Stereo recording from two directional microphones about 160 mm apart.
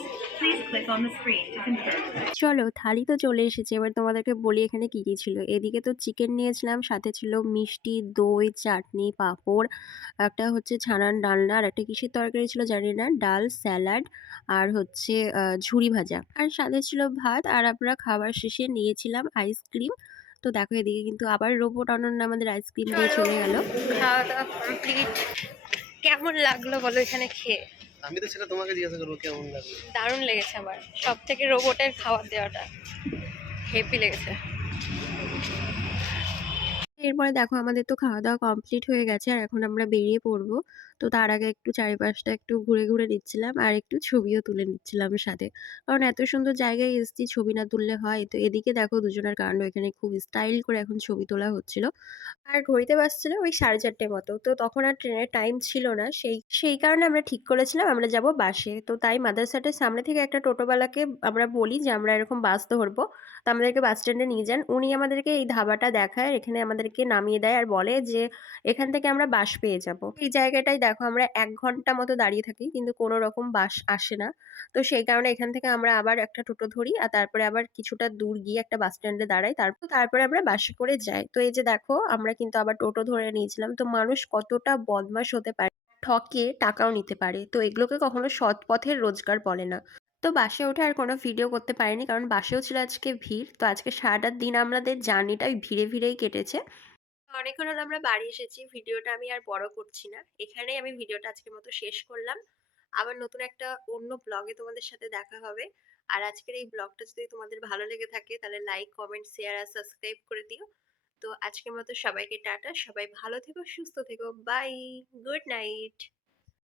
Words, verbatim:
চলো থালি তো চলে এসেছে, এবার তোমাদেরকে বলি এখানে কি কি ছিল। এদিকে তো চিকেন নিয়েছিলাম, সাথে ছিল মিষ্টি, দই, চাটনি, পাঁপড়, একটা হচ্ছে ছানার ডালনা, আর একটা কিসের তরকারি ছিল জানি না, ডাল, স্যালাড, আর হচ্ছে ঝুরি ভাজা, আর সাথে ছিল ভাত। আর আমরা খাবার শেষে নিয়েছিলাম আইসক্রিম। তো দেখো এদিকে কিন্তু আবার রোবট অনন্যা আমাদের আইসক্রিম দিয়ে চলে গেল। খাওয়া দাওয়া কমপ্লিট। কেমন লাগলো বলো এখানে খেয়ে? আমি তো সেটা তোমাকে জিজ্ঞাসা করবো কেমন লাগলো। দারুণ লেগেছে আমার, সব থেকে রোবটের খাবার দেওয়াটা হেভি লেগেছে। এরপরে দেখো আমাদের তো খাওয়া দাওয়া কমপ্লিট হয়ে গেছে, আর এখন আমরা বেরিয়ে পড়বো। তো তার আগে একটু চারিপাশটা একটু ঘুরে ঘুরে নিচ্ছিলাম, আর একটু ছবিও তুলে নিচ্ছিলাম সাথে, কারণ এত সুন্দর জায়গায় এসেছি, ছবি না তুললে হয়। তো এদিকে দেখো দুজনের কাণ্ড, এখানে খুব স্টাইল করে এখন ছবি তোলা হচ্ছিল। আর ঘড়িতে বাজছিল ওই সাড়ে চারটে মতো। তো তখন আর ট্রেনের টাইম ছিল না, সেই সেই কারণে আমরা ঠিক করেছিলাম আমরা যাব বাসে। তো তাই মাদ্রাসাটার সামনে থেকে একটা টোটোওয়ালাকে আমরা বলি যে আমরা এরকম বাস ধরবো, তো আমাদেরকে বাস স্ট্যান্ডে নিয়ে যান। উনি আমাদেরকে এই ধাবাটা দেখায়, এখানে আমাদেরকে নামিয়ে দেয় আর বলে যে এখান থেকে আমরা বাস পেয়ে যাব। এই জায়গাটাই দেখো আমরা এক ঘন্টা মতো দাঁড়িয়ে থাকি, কিন্তু কোনো রকম বাস আসে না। তো সেই কারণে এখান থেকে আমরা আবার একটা টোটো ধরি, আর তারপরে আবার কিছুটা দূর গিয়ে একটা বাস স্ট্যান্ডে দাঁড়াই, তারপর তারপরে আমরা বাসে করে যাই। তো এই যে দেখো আমরা কিন্তু আবার টোটো ধরে নিয়েছিলাম। তো মানুষ কতটা বদমাশ হতে পারে, ঠকিয়ে টাকাও নিতে পারে। তো এগুলোকে কখনো সৎ পথের রোজগার বলে না। তো বাসে উঠে আর কোনো ভিডিও করতে পারিনি, কারণ বাসেও ছিল আজকে ভিড়। তো আজকে সারাটা দিন আমাদের জার্নিটা ওই ভিড়ে ভিড়েই কেটেছে। অনেকক্ষণ হলো আমরা বাড়ি এসেছি, ভিডিওটা আমি আর বড় করছি না, এখানেই আমি ভিডিওটা আজকের মতো শেষ করলাম। আবার নতুন একটা অন্য ব্লগে তোমাদের সাথে দেখা হবে। আর আজকের এই ব্লগটা যদি তোমাদের ভালো লেগে থাকে তাহলে লাইক, কমেন্ট, শেয়ার আর সাবস্ক্রাইব করে দিও। তো আজকের মতো সবাইকে টাটা, সবাই ভালো থেকো, সুস্থ থেকো, বাই, গুড নাইট।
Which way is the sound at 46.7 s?
20° left (ahead or behind).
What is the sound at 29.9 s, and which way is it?
Speech, centre (ahead or behind).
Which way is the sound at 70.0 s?
15° left (ahead or behind).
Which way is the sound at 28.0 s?
30° right (ahead or behind).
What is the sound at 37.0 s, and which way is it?
Speech, 20° left (ahead or behind).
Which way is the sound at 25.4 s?
5° right (ahead or behind).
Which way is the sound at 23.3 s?
25° left (ahead or behind).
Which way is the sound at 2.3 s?
25° left (ahead or behind).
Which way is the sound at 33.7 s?
10° right (ahead or behind).